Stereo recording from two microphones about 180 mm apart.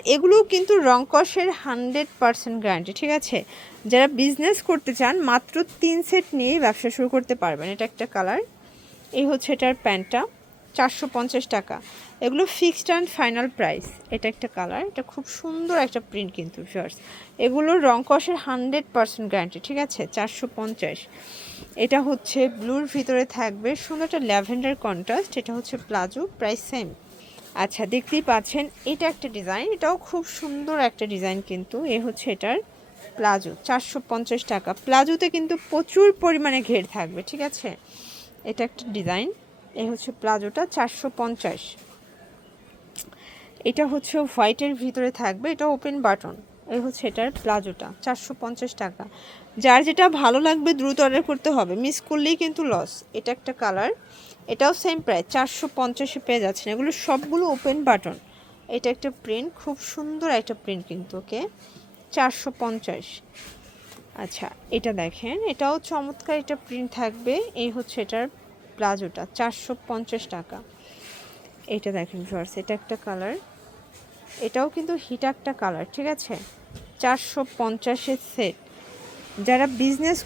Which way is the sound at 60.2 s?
Centre (ahead or behind).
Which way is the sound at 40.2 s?
10° right (ahead or behind).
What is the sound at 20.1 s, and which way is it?
A woman's voice, centre (ahead or behind).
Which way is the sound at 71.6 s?
10° right (ahead or behind).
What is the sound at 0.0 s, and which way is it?
A woman's voice, 5° left (ahead or behind).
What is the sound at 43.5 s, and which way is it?
Speech, 5° right (ahead or behind).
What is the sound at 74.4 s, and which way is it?
Speech, 5° right (ahead or behind).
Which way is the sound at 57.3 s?
20° right (ahead or behind).